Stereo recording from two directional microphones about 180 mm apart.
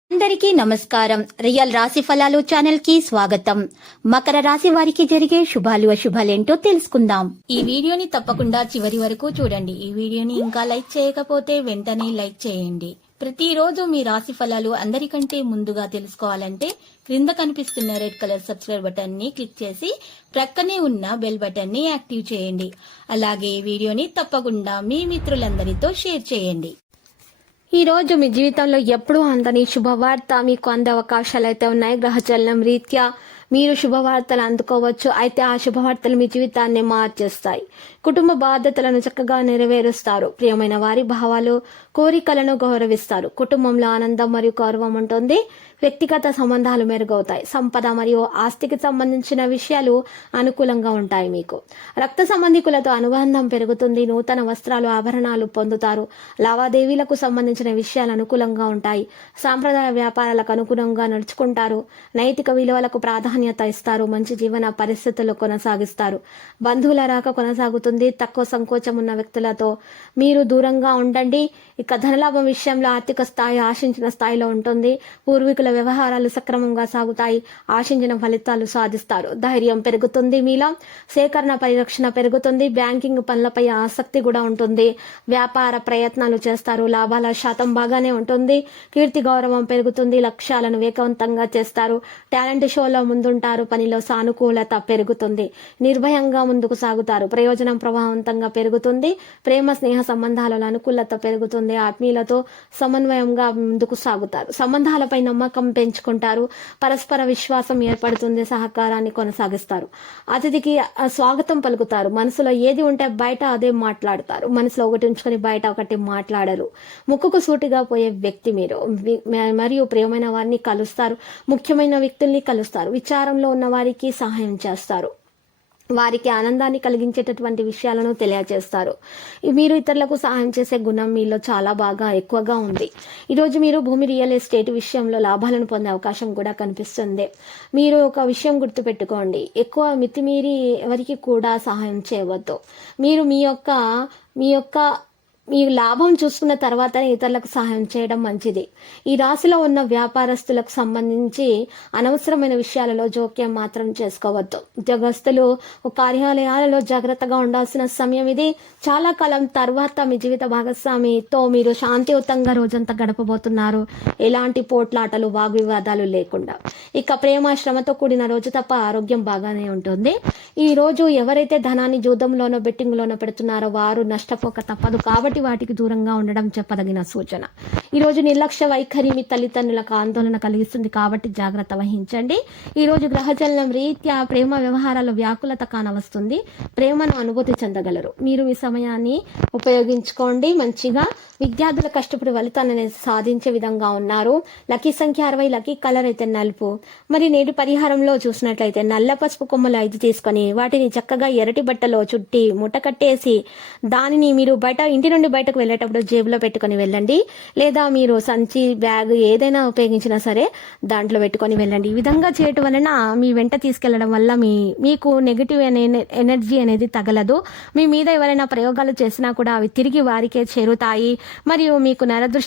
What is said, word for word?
అందరికీ నమస్కారం. రియల్ రాశి ఫలాలు ఛానల్ కి స్వాగతం. మకర రాశి వారికి జరిగే శుభాలు అశుభాలేంటో తెలుసుకుందాం. ఈ వీడియోని తప్పకుండా చివరి వరకు చూడండి. ఈ వీడియోని ఇంకా లైక్ చేయకపోతే వెంటనే లైక్ చేయండి. ప్రతిరోజు మీ రాశి ఫలాలు అందరికంటే ముందుగా తెలుసుకోవాలంటే క్రింద కనిపిస్తున్న రెడ్ కలర్ సబ్స్క్రైబ్ బటన్ ని క్లిక్ చేసి ప్రక్కనే ఉన్న బెల్ బటన్ ని యాక్టివ్ చేయండి. అలాగే ఈ వీడియోని తప్పకుండా మీ మిత్రులందరితో షేర్ చేయండి. ఈ రోజు మీ జీవితంలో ఎప్పుడూ అందని శుభవార్త మీకు అందే అవకాశాలు అయితే ఉన్నాయి. గ్రహచలనం రీత్యా మీరు శుభవార్తలు అందుకోవచ్చు. అయితే ఆ శుభవార్తలు మీ జీవితాన్ని మార్చేస్తాయి. కుటుంబ బాధ్యతలను చక్కగా నెరవేరుస్తారు. ప్రియమైన వారి భావాలు కోరికలను గౌరవిస్తారు. కుటుంబంలో ఆనందం మరియు గౌరవం ఉంటుంది. వ్యక్తిగత సంబంధాలు మెరుగవుతాయి. సంపద మరియు ఆస్తికి సంబంధించిన విషయాలు అనుకూలంగా ఉంటాయి. మీకు రక్త సంబంధికులతో అనుబంధం పెరుగుతుంది. నూతన వస్త్రాలు ఆభరణాలు పొందుతారు. లావాదేవీలకు సంబంధించిన విషయాలు అనుకూలంగా ఉంటాయి. సాంప్రదాయ వ్యాపారాలకు అనుగుణంగా నడుచుకుంటారు. నైతిక విలువలకు ప్రాధాన్యత ఇస్తారు. మంచి జీవన పరిస్థితులు కొనసాగిస్తారు. బంధువుల రాక కొనసాగుతుంది. తక్కువ సంకోచం ఉన్న వ్యక్తులతో మీరు దూరంగా ఉండండి. ఇక ధనలాభం విషయంలో ఆర్థిక స్థాయి ఆశించిన స్థాయిలో ఉంటుంది. పూర్వీకుల వ్యవహారాలు సక్రమంగా సాగుతాయి. ఆశించిన ఫలితాలు సాధిస్తారు. ధైర్యం పెరుగుతుంది. మీలో సేకరణ పరిరక్షణ పెరుగుతుంది. బ్యాంకింగ్ పనులపై ఆసక్తి కూడా ఉంటుంది. వ్యాపార ప్రయత్నాలు చేస్తారు. లాభాల శాతం బాగానే ఉంటుంది. కీర్తి గౌరవం పెరుగుతుంది. లక్ష్యాలను వేగవంతంగా చేస్తారు. టాలెంట్ షోలో ముందుంటారు. పనిలో సానుకూలత పెరుగుతుంది. నిర్భయంగా ముందుకు సాగుతారు. ప్రయోజనం ప్రభావవంతంగా పెరుగుతుంది. ప్రేమ స్నేహ సంబంధాలలో అనుకూలత పెరుగుతుంది. ఆత్మీయులతో సమన్వయంగా ముందుకు సాగుతారు. సంబంధాలపై నమ్మకం పెంచుకుంటారు. పరస్పర విశ్వాసం ఏర్పడుతుంది. సహకారాన్ని కొనసాగిస్తారు. అతిథికి స్వాగతం పలుకుతారు. మనసులో ఏది ఉంటే బయట అదే మాట్లాడతారు. మనసులో ఒకటి ఉంచుకొని బయట ఒకటి మాట్లాడరు. ముక్కుకు సూటిగా పోయే వ్యక్తి మీరు. మరియు ప్రియమైన వారిని కలుస్తారు. ముఖ్యమైన వ్యక్తుల్ని కలుస్తారు. విచారంలో ఉన్న వారికి సహాయం చేస్తారు. వారికి ఆనందాన్ని కలిగించేటటువంటి విషయాలను తెలియజేస్తారు. మీరు ఇతరులకు సహాయం చేసే గుణం మీలో చాలా బాగా ఎక్కువగా ఉంది. ఈరోజు మీరు భూమి రియల్ ఎస్టేట్ విషయంలో లాభాలను పొందే అవకాశం కూడా కనిపిస్తుంది. మీరు ఒక విషయం గుర్తుపెట్టుకోండి, ఎక్కువ మితిమీరి ఎవరికి కూడా సహాయం చేయవద్దు. మీరు మీ యొక్క మీ యొక్క మీ లాభం చూసుకున్న తర్వాతనే ఇతరులకు సహాయం చేయడం మంచిది. ఈ రాశిలో ఉన్న వ్యాపారస్తులకు సంబంధించి అనవసరమైన విషయాలలో జోక్యం మాత్రం చేసుకోవద్దు. ఉద్యోగస్తులు కార్యాలయాలలో జాగ్రత్తగా ఉండాల్సిన సమయం ఇది. చాలా కాలం తర్వాత మీ జీవిత భాగస్వామితో మీరు శాంతియుతంగా రోజంతా గడపబోతున్నారు. ఎలాంటి పోట్లాటలు వాగ్వివాదాలు లేకుండా. ఇక ప్రేమ శ్రమతో కూడిన రోజు తప్ప ఆరోగ్యం బాగానే ఉంటుంది. ఈ రోజు ఎవరైతే ధనాన్ని జూదంలోనో బెట్టింగ్ లోనో పెడుతున్నారో వారు నష్టపోక తప్పదు. కాబట్టి వాటికి దూరంగా ఉండడం చెప్పదగిన సూచన. ఈ రోజు నిర్లక్ష్య వైఖరి మీ తల్లిదండ్రులకు ఆందోళన కలిగిస్తుంది. కాబట్టి జాగ్రత్త వహించండి. ఈ రోజు గ్రహచలనం రీత్యా ప్రేమ వ్యవహారాల వ్యాకులత కానవస్తుంది. ప్రేమను అనుభూతి చెందగలరు. మీరు మీ సమయాన్ని ఉపయోగించుకోండి మంచిగా. విద్యార్థుల కష్టపడి ఫలితాన్ని సాధించే విధంగా ఉన్నారు. లక్కీ సంఖ్య అరవై. లక్కీ కలర్ అయితే నలుపు. మరి నేటి పరిహారంలో చూసినట్లయితే నల్ల పసుపు కొమ్మలు ఐదు తీసుకొని వాటిని చక్కగా ఎర్రటి బట్టలో చుట్టి ముట్ట కట్టేసి దానిని మీరు బయట ఇంటి నుండి బయటకు వెళ్ళేటప్పుడు జేబులో పెట్టుకుని వెళ్ళండి. లేదా మీరు సంచి బ్యాగ్ ఏదైనా ఉపయోగించినా సరే దాంట్లో పెట్టుకొని వెళ్ళండి. ఈ విధంగా చేయటం వలన మీ వెంట తీసుకెళ్లడం వల్ల మీ మీకు నెగిటివ్ ఎనర్జీ అనేది తగలదు. మీ మీద ఎవరైనా ప్రయోగాలు చేసినా కూడా అవి తిరిగి వారికే చేరుతాయి. మరియు మీకు నరదృష్టి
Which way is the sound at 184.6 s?
40° left (ahead or behind).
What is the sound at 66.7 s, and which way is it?
A woman's voice, 45° left (ahead or behind).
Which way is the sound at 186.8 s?
30° left (ahead or behind).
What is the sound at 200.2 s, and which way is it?
A woman's voice, 35° left (ahead or behind).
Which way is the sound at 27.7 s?
75° left (ahead or behind).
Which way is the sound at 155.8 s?
30° left (ahead or behind).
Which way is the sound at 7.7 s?
25° left (ahead or behind).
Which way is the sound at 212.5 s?
45° left (ahead or behind).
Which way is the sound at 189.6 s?
20° left (ahead or behind).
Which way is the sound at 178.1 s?
40° left (ahead or behind).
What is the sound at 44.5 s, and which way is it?
A woman's voice, 45° left (ahead or behind).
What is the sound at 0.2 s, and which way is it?
A woman's voice, 10° left (ahead or behind).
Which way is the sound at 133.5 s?
40° left (ahead or behind).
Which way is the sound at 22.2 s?
30° left (ahead or behind).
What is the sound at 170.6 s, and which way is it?
A woman's voice, 30° left (ahead or behind).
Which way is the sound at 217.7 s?
50° left (ahead or behind).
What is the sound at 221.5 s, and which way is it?
A woman's voice, 50° left (ahead or behind).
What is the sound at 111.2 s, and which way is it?
A woman's voice, 35° left (ahead or behind).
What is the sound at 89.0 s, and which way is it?
Speech, 40° left (ahead or behind).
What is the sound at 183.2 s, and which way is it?
Speech, 25° left (ahead or behind).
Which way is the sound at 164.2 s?
35° left (ahead or behind).